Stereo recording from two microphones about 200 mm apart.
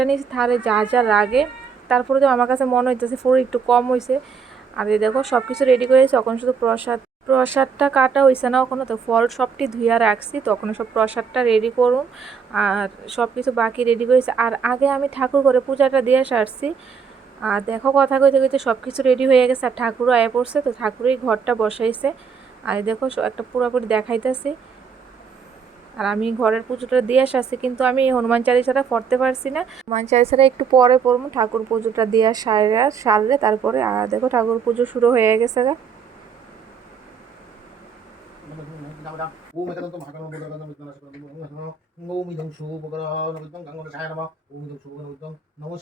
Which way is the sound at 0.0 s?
Centre (ahead or behind).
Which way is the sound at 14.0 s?
5° right (ahead or behind).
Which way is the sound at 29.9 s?
35° right (ahead or behind).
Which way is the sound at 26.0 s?
5° right (ahead or behind).